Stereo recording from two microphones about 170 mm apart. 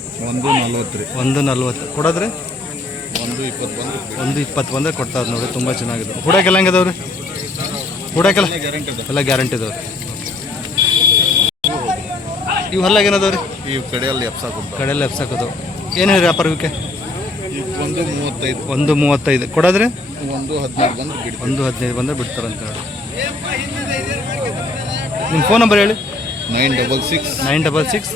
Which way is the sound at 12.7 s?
Centre (ahead or behind).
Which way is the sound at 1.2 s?
5° left (ahead or behind).